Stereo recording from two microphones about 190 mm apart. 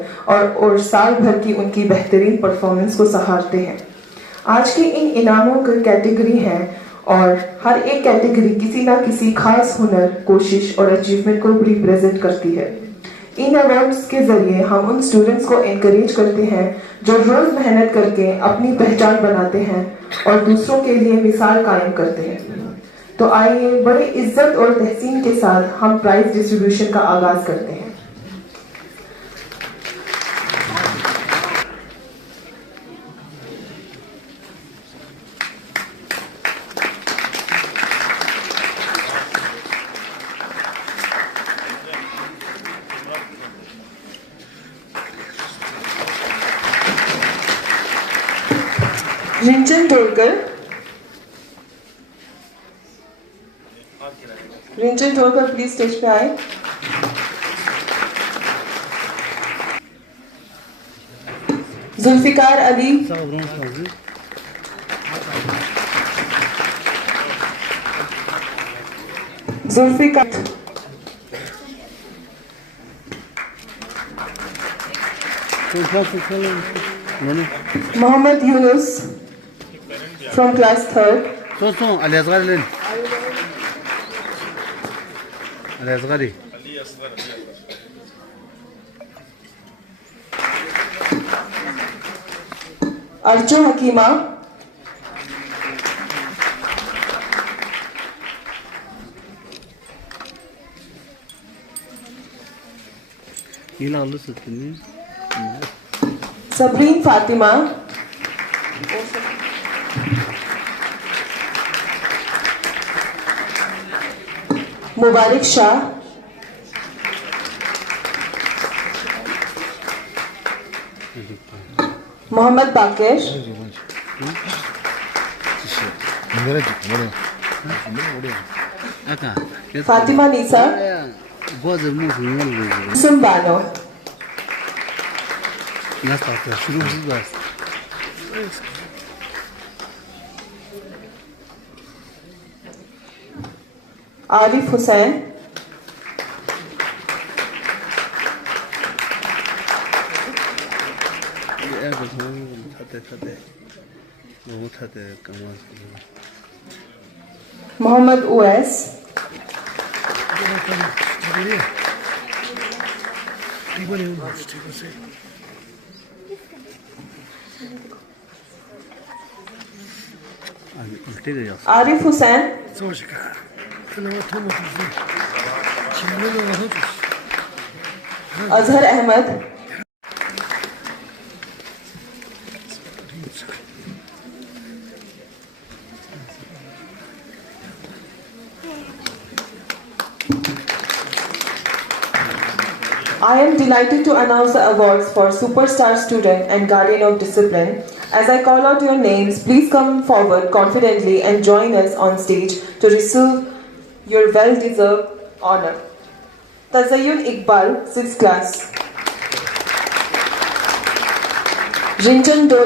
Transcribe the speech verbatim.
और, और साल भर की उनकी बेहतरीन परफॉर्मेंस को सहारते हैं। आज के इन इनामों की कैटेगरी हैं और हर एक कैटेगरी किसी ना किसी खास हुनर, कोशिश और अचीवमेंट को रिप्रेजेंट करती है। इन अवार्ड्स के जरिए हम उन स्टूडेंट्स को एनकरेज करते हैं जो रोज मेहनत करके अपनी पहचान बनाते हैं और दूसरों के लिए मिसाल कायम करते हैं। तो आइए बड़े इज्जत और तहसीन के साथ हम प्राइज डिस्ट्रीब्यूशन का आगाज करते हैं। रिंचन टोलकर रिंचन टोलकर प्लीज स्टेज पे आए। Zulfikar Ali, Zulfikar Mohammad Yunus from class third. So so Ali Asghar len. Ali Asghari. Ali Asghar. Arju Hakima. Ila allı satını. Sabrin Fatima. Mubarak Shah, Mohammad Baqir, Fatima NISA, सुम्बानो। Arif Hussain, Mohammad Uwais, Arif Hussain, Azhar Ahmad, I am delighted to announce the awards for Superstar Student and Guardian of Discipline. As I call out your names, please come forward confidently and join us on stage to receive your well-deserved honor. Tazayyun Iqbal, sixth class. Rinjan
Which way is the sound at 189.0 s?
60° left (ahead or behind).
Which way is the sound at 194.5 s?
30° right (ahead or behind).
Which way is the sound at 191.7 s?
35° left (ahead or behind).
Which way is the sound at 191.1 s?
55° left (ahead or behind).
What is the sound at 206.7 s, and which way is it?
A woman's voice, 30° right (ahead or behind).